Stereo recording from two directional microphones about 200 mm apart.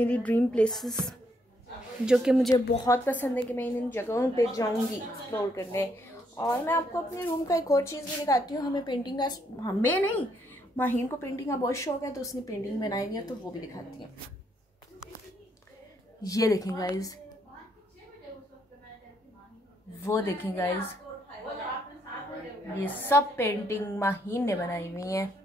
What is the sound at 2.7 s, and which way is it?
Speech, 20° left (ahead or behind).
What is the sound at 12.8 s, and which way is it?
A woman's voice, 20° left (ahead or behind).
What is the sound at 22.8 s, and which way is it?
A woman's voice, 10° left (ahead or behind).